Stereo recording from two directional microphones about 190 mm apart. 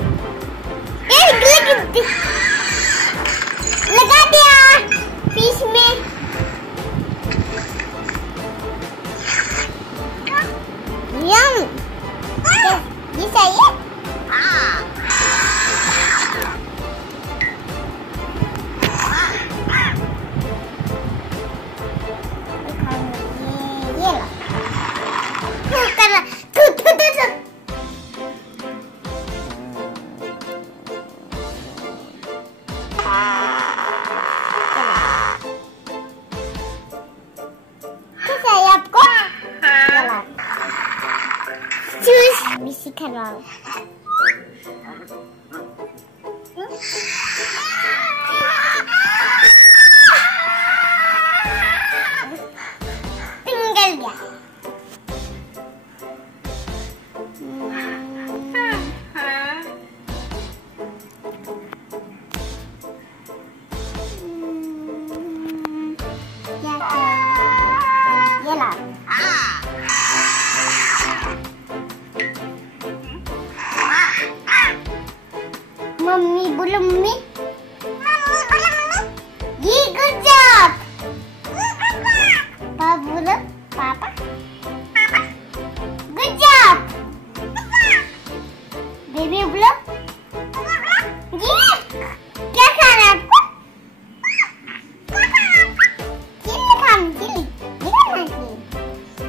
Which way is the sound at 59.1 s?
10° left (ahead or behind).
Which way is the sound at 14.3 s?
10° left (ahead or behind).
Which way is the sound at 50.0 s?
15° left (ahead or behind).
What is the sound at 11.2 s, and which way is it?
Music, 10° left (ahead or behind).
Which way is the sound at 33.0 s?
20° left (ahead or behind).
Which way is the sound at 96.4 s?
5° left (ahead or behind).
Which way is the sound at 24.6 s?
5° left (ahead or behind).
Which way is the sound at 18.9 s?
15° left (ahead or behind).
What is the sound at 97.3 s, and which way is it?
Music, centre (ahead or behind).